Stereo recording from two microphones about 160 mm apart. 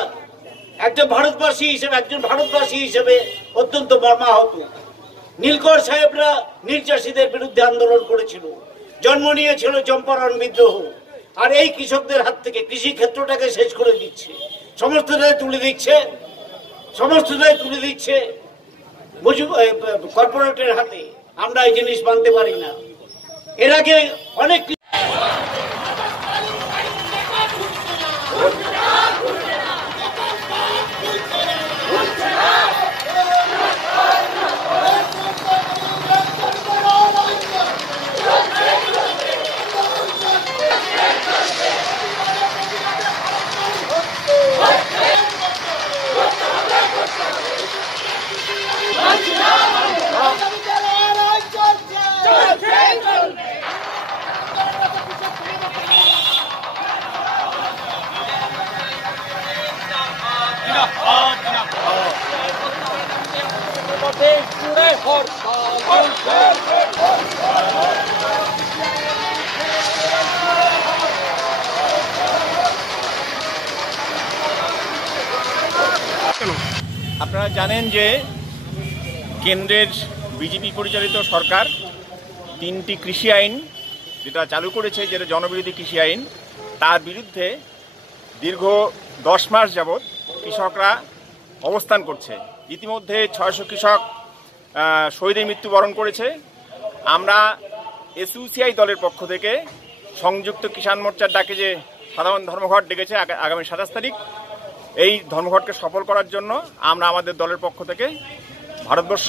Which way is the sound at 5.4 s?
5° left (ahead or behind).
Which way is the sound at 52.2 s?
80° left.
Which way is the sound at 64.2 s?
25° left (ahead or behind).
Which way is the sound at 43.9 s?
Centre (ahead or behind).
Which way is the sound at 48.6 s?
Centre (ahead or behind).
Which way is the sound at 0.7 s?
5° left (ahead or behind).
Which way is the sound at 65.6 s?
Centre (ahead or behind).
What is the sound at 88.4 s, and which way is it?
A man's voice, 5° left (ahead or behind).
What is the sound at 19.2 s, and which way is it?
A man's voice, centre (ahead or behind).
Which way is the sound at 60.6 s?
Centre (ahead or behind).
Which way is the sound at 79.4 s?
5° left (ahead or behind).